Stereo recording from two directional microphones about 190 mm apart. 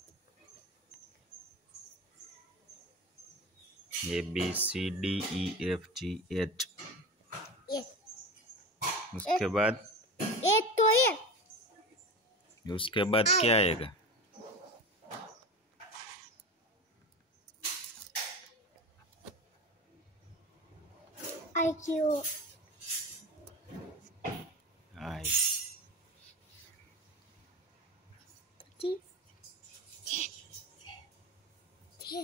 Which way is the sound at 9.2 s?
Centre (ahead or behind).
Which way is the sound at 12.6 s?
25° left (ahead or behind).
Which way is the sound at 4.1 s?
5° right (ahead or behind).